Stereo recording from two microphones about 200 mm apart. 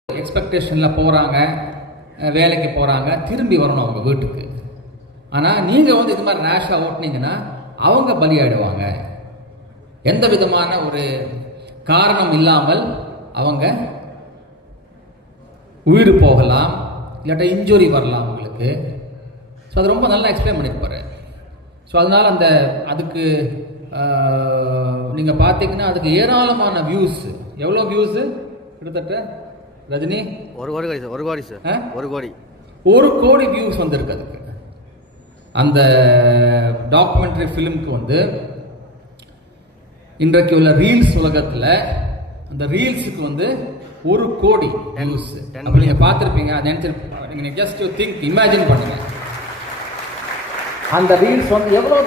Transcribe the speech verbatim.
எக்ஸ்பெக்டேஷனில் போகிறாங்க, வேலைக்கு போகிறாங்க, திரும்பி வரணும் அவங்க வீட்டுக்கு. ஆனால் நீங்கள் வந்து இது மாதிரி ரேஷாக ஓட்டினீங்கன்னா அவங்க பலியாயிடுவாங்க. எந்த விதமான ஒரு காரணம் இல்லாமல் அவங்க உயிர் போகலாம், இல்லாட்டா இன்ஜுரி வரலாம் உங்களுக்கு. ஸோ அது ரொம்ப நல்லா எக்ஸ்பிளைன் பண்ணியிருப்பாரு. ஸோ அதனால் அந்த அதுக்கு நீங்கள் பார்த்தீங்கன்னா அதுக்கு ஏராளமான வியூஸ். எவ்வளோ வியூஸு? கிட்டத்தட்ட ரஜினி ஒரு கோடி ஒரு கோடி சார் ஒரு கோடி ஒரு கோடி வியூஸ் வந்திருக்கு அதுக்கு. அந்த டாக்குமெண்ட்ரி ஃபிலிமுக்கு வந்து இன்றைக்கு உள்ள ரீல்ஸ் உலகத்தில் அந்த ரீல்ஸுக்கு வந்து ஒரு கோடி வியூஸ் அப்படி நீங்கள் பார்த்துருப்பீங்க. அதை நினச்சி நீங்கள் ஜஸ்ட் யூ திங்க் இமேஜின் பண்ணுங்க அந்த ரீல்ஸ் வந்து எவ்வளோ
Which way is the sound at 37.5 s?
55° right (ahead or behind).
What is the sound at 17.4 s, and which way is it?
Speech, 55° right (ahead or behind).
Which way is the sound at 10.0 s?
60° right (ahead or behind).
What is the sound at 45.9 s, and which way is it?
A man's voice, 60° right (ahead or behind).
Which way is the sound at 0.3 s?
55° right (ahead or behind).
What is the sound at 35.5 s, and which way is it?
Mantra, 60° right (ahead or behind).